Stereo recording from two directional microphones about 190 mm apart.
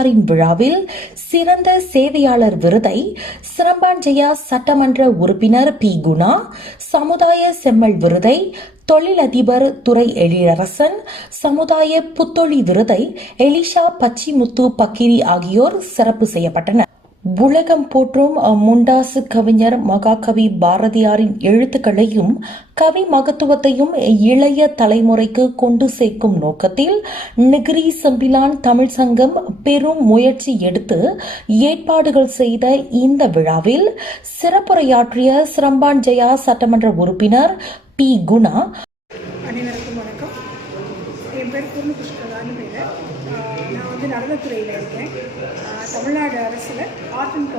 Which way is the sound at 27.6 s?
30° right (ahead or behind).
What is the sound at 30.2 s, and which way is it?
Speech, 45° right (ahead or behind).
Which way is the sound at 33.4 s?
30° right (ahead or behind).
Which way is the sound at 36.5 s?
35° right (ahead or behind).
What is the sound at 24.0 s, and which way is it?
Speech, 45° right (ahead or behind).